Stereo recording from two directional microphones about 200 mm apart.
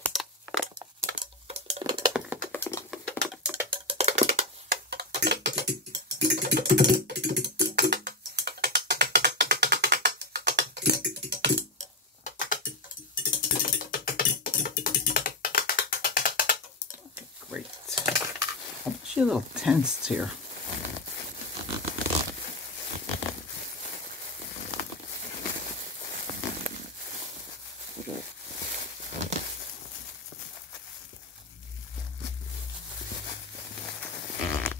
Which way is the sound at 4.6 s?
55° right (ahead or behind).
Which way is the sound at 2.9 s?
Centre (ahead or behind).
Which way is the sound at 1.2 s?
25° right (ahead or behind).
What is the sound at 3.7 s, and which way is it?
Wood block, 30° right (ahead or behind).